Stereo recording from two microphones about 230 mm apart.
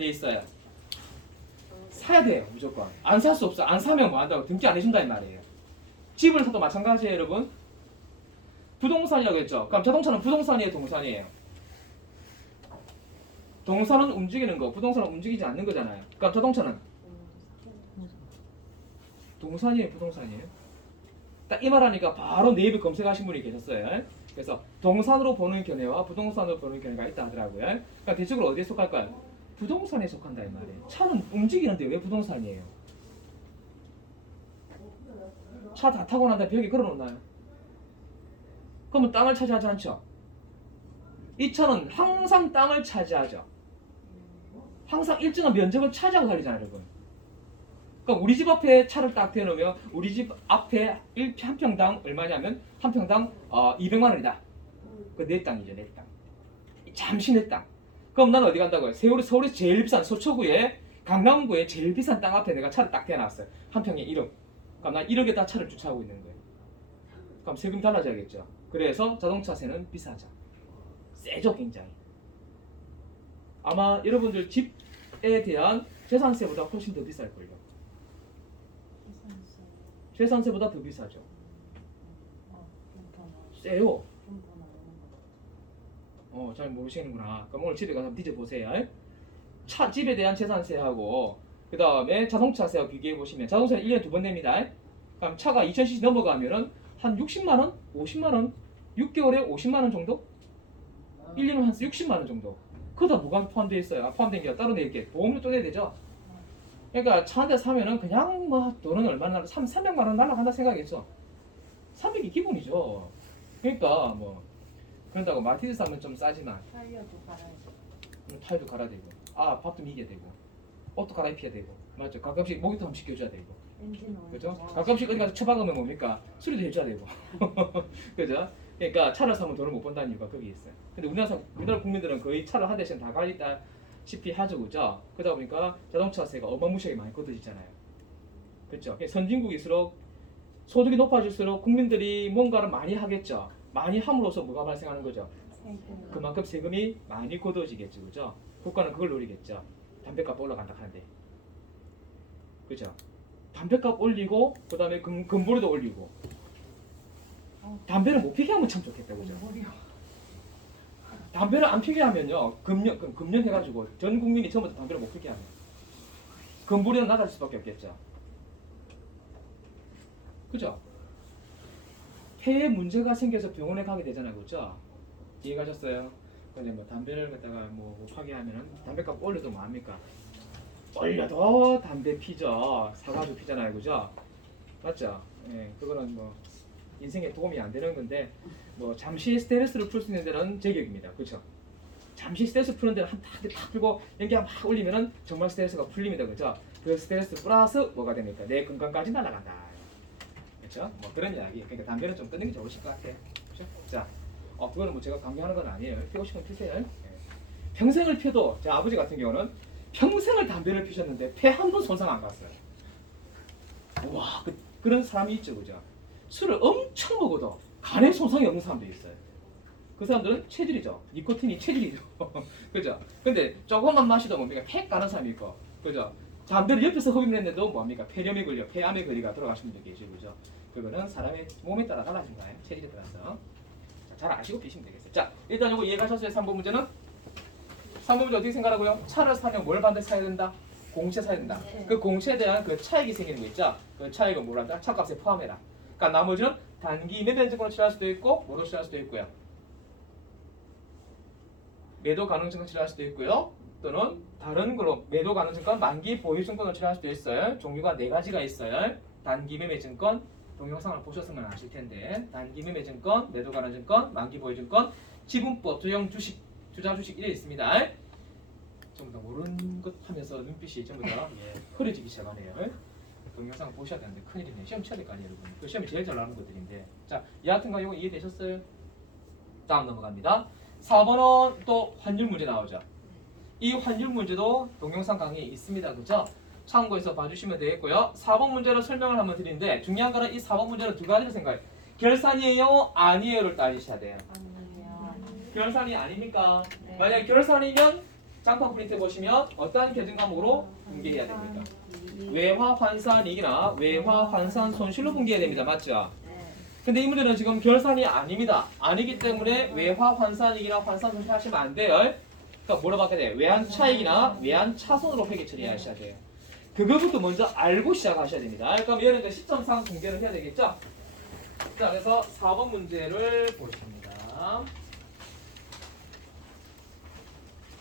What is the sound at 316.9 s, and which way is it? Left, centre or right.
Speech, right.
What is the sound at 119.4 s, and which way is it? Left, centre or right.
A man's voice, right.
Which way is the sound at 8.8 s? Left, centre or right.
Right.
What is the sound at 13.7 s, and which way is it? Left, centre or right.
Speech, right.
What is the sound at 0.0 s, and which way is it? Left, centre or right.
Speech, right.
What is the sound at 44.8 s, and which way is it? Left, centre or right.
Speech, right.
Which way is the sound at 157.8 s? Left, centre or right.
Right.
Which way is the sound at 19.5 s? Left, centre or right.
Right.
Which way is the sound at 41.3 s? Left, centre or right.
Right.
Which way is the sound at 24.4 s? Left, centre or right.
Right.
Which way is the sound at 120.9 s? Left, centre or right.
Right.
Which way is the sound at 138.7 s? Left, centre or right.
Right.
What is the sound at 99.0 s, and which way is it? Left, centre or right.
A woman's voice, right.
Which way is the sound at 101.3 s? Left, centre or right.
Right.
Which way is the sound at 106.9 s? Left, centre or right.
Right.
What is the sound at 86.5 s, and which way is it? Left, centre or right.
Speech, right.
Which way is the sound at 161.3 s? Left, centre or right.
Right.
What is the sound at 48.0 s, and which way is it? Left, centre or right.
A man's voice, right.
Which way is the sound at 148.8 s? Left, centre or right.
Right.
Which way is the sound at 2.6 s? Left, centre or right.
Right.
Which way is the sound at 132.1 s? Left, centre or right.
Right.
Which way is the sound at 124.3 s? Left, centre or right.
Right.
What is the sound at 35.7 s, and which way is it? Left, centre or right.
Speech, right.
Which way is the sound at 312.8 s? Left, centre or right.
Right.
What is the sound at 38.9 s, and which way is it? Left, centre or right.
Speech, right.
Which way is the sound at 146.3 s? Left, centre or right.
Right.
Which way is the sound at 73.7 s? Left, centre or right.
Right.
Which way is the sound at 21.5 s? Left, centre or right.
Right.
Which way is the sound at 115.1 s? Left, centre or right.
Right.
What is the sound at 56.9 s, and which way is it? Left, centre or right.
A man's voice, right.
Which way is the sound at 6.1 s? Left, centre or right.
Right.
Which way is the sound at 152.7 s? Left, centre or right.
Right.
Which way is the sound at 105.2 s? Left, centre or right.
Right.